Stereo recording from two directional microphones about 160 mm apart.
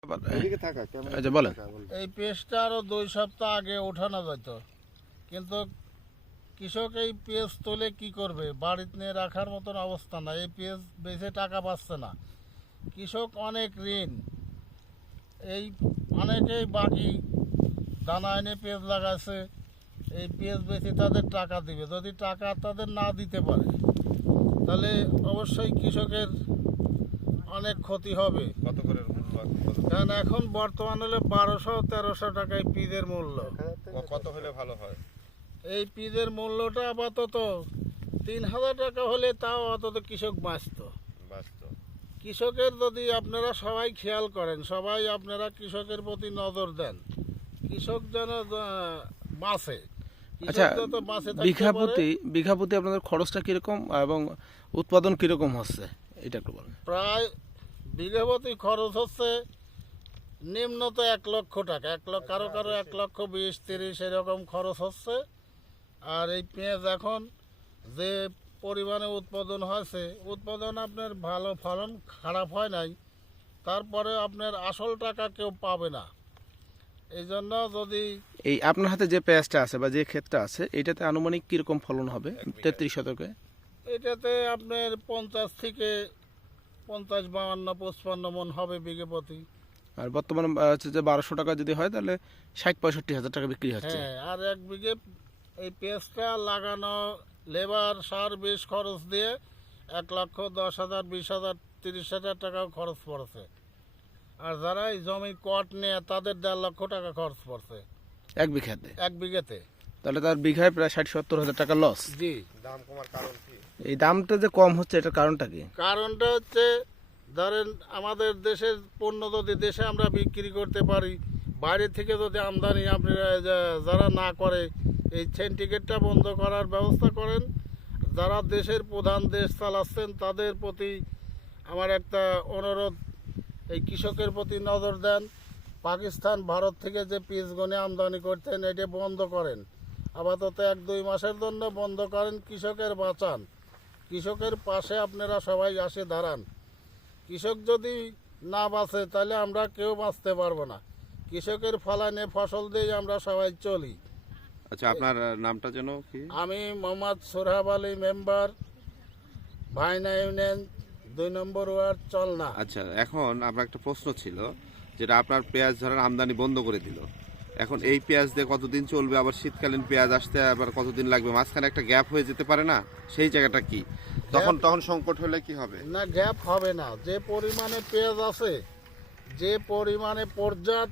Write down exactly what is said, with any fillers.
এই পেঁয়াজটা আরো দুই সপ্তাহ আগে ওঠানো যেত, কিন্তু কৃষক এই পেঁয়াজ তোলে কি করবে, বাড়িতে নিয়ে রাখার মতন অবস্থা না। এই পেঁয়াজ বেচে টাকা পাচ্ছে না, কৃষক অনেক ঋণ, এই অনেকেই বাকি দানা এনে পেঁয়াজ লাগাচ্ছে, এই পেঁয়াজ বেচে তাদের টাকা দিবে। যদি টাকা তাদের না দিতে পারে তাহলে অবশ্যই কৃষকের অনেক ক্ষতি হবে। কত করে? কারণ এখন বর্তমান হলে বারোশো তেরোশো টাকায় পিজের মূল্য। কত হলে ভালো হয়? এই পিজের মূল্যটা আপাতত তিন হাজার টাকা হলে তাও অন্তত কৃষক বাঁচত বাঁচত কৃষকের যদি আপনারা সবাই খেয়াল করেন, সবাই আপনারা কৃষকের প্রতি নজর দেন, কৃষক যেন বাঁচে। আচ্ছা, বিঘা প্রতি বিঘা প্রতি আপনাদের খরচটা কিরকম এবং উৎপাদন কিরকম হচ্ছে এটা একটু বলেন। প্রায় বিঘা প্রতি খরচ হচ্ছে নিম্নত এক লক্ষ টাকা, এক লক্ষ কারো কারো এক লক্ষ বিশ তিরিশ এরকম খরচ হচ্ছে। আর এই পেঁয়াজ এখন যে পরিমাণে উৎপাদন হয়েছে, উৎপাদন আপনার ভালো, ফলন খারাপ হয় নাই, তারপরে আপনার আসল টাকা কেউ পাবে না। এই জন্য যদি এই আপনার হাতে যে পেঁয়াজটা আছে বা যে ক্ষেতটা আছে, এটাতে আনুমানিক কিরকম ফলন হবে তেত্রিশ শতকে? এটাতে আপনার পঞ্চাশ থেকে পঞ্চাশ বাউন্ন পঁচপান্ন মন হবে বিঘে প্রতি। আর বর্তমানে হচ্ছে যে বারোশো টাকা যদি হয় তাহলে ষাট পঁয়ষট্টি হাজার টাকা বিক্রি হচ্ছে। হ্যাঁ, আর এক বিঘে এই পেঁয়াজটা লাগানো, লেবার, সার, বিষ খরচ দিয়ে এক লক্ষ দশ হাজার বিশ হাজার তিরিশ হাজার টাকাও খরচ পড়ছে। আর যারা এই জমি কট নেয় তাদের দেড় লক্ষ টাকা খরচ পড়ছে এক বিঘাতে এক বিঘাতে তাহলে তার বিঘায় প্রায় ষাট সত্তর হাজার টাকা লস। জি। দাম কমার কারণ কি? এই দামটা যে কম হচ্ছে এটার কারণটা কি? কারণটা হচ্ছে ধরেন আমাদের দেশের পণ্য যদি দেশে আমরা বিক্রি করতে পারি, বাইরে থেকে যদি আমদানি আপনারা যারা না করে, এই সিন্ডিকেটটা বন্ধ করার ব্যবস্থা করেন। যারা দেশের প্রধান দেশ চালাচ্ছেন তাদের প্রতি আমার একটা অনুরোধ, এই কৃষকের প্রতি নজর দেন। পাকিস্তান, ভারত থেকে যে পিস গনে আমদানি করতেন এটা বন্ধ করেন, আপাতত এক দুই মাসের জন্য বন্ধ করেন, কৃষকের বাঁচান। কৃষকের পাশে আপনারা সবাই আসে দাঁড়ান। কৃষক যদি না বাঁচে তাহলে আমরা কেউ বাঁচতে পারবো না। কৃষকের ফলানে ফসল দিয়ে আমরা সবাই চলি। আচ্ছা, আপনার নামটা যেন কি? আমি মোহাম্মদ সোহরাব আলী, মেম্বার, ভাইনা ইউনিয়ন, দুই নম্বর ওয়ার্ড, চলনা। আচ্ছা, এখন আমার একটা প্রশ্ন ছিল, যেটা আপনার পেঁয়াজ ধরেন আমদানি বন্ধ করে দিল, এখন এই পেঁয়াজ দিয়ে কতদিন চলবে? আবার শীতকালীন পেঁয়াজ আসতে আবার কতদিন লাগবে? মাঝখানে একটা গ্যাপ হয়ে যেতে পারে না? সেই জায়গাটা কি? তখন তখন সংকট হলে কি হবে? না, গ্যাপ হবে না। যে পরিমাণে পেঁয়াজ আছে, যে পরিমাণে পর্যাপ্ত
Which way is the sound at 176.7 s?
30° left (ahead or behind).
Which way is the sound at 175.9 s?
30° left (ahead or behind).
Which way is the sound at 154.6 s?
35° right (ahead or behind).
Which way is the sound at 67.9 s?
5° left (ahead or behind).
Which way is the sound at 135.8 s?
25° left (ahead or behind).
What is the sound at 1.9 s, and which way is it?
Speech, 5° left (ahead or behind).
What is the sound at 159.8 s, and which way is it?
Speech, 35° left (ahead or behind).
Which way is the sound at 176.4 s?
15° left (ahead or behind).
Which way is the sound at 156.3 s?
35° left (ahead or behind).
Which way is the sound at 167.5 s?
35° right (ahead or behind).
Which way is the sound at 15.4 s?
5° left (ahead or behind).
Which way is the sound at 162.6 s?
35° right (ahead or behind).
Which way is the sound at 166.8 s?
45° right (ahead or behind).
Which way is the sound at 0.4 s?
45° right (ahead or behind).